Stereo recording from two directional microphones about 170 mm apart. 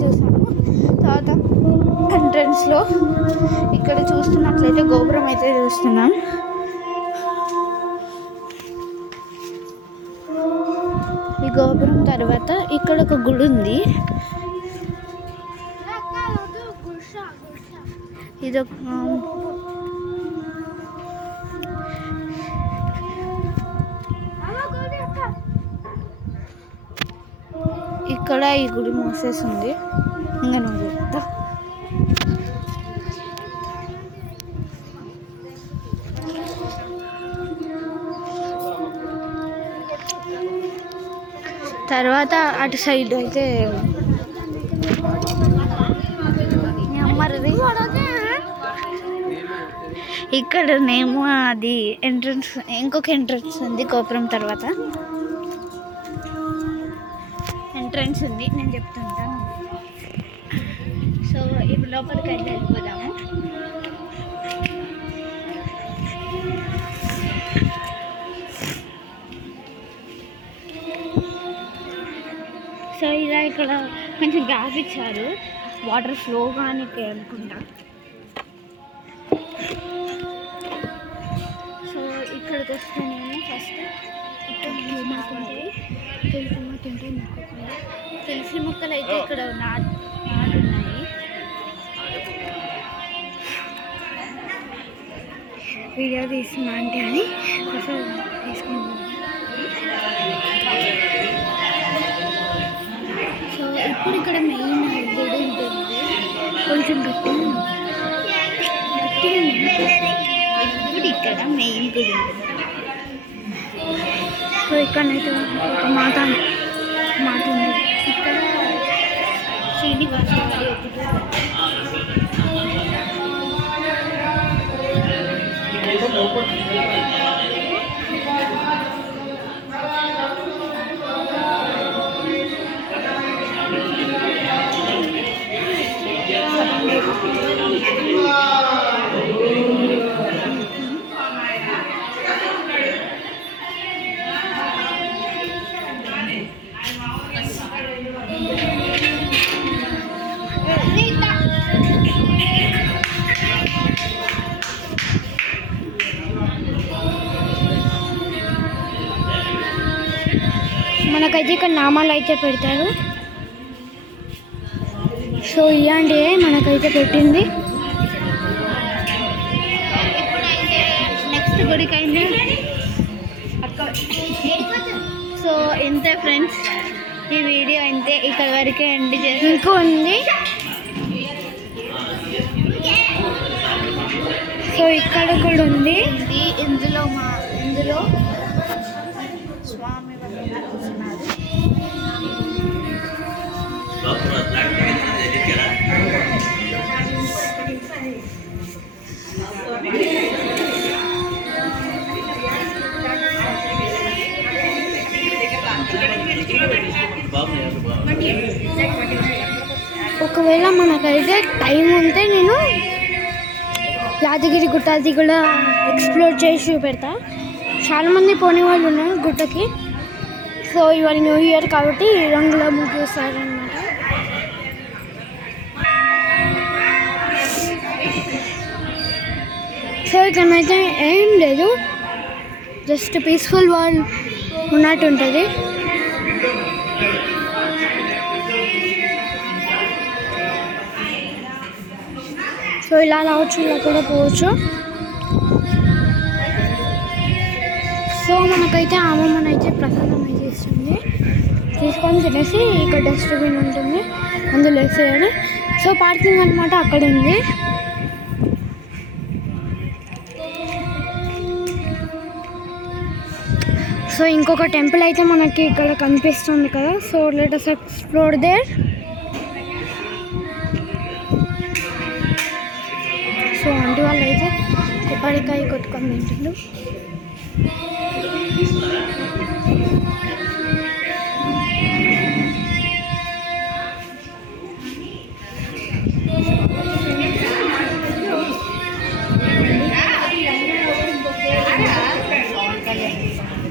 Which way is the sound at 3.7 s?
10° right (ahead or behind).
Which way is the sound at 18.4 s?
Centre (ahead or behind).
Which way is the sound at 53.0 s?
30° left (ahead or behind).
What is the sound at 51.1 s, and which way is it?
A woman's voice, 10° left (ahead or behind).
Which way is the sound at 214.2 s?
20° left (ahead or behind).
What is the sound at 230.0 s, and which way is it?
Speech, 10° left (ahead or behind).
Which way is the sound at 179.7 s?
5° left (ahead or behind).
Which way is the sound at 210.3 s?
5° left (ahead or behind).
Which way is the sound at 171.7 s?
35° right (ahead or behind).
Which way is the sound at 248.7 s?
Centre (ahead or behind).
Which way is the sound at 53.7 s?
25° left (ahead or behind).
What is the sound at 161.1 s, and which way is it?
Speech, 5° left (ahead or behind).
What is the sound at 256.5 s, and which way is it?
Speech, 15° left (ahead or behind).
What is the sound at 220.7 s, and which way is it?
Speech, centre (ahead or behind).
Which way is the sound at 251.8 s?
15° left (ahead or behind).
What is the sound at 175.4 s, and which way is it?
A woman's voice, 30° right (ahead or behind).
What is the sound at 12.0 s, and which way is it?
Speech, 30° left (ahead or behind).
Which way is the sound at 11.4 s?
15° left (ahead or behind).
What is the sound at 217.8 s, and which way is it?
A woman's voice, 10° left (ahead or behind).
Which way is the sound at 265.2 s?
40° left (ahead or behind).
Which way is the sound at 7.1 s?
35° left (ahead or behind).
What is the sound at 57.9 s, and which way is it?
Speech, centre (ahead or behind).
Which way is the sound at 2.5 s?
20° left (ahead or behind).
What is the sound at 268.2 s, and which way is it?
Speech, 5° right (ahead or behind).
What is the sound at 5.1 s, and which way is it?
A woman's voice, 20° left (ahead or behind).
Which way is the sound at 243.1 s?
10° right (ahead or behind).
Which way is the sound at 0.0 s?
20° left (ahead or behind).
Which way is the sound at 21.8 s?
Centre (ahead or behind).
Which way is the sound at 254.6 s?
25° left (ahead or behind).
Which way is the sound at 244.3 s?
Centre (ahead or behind).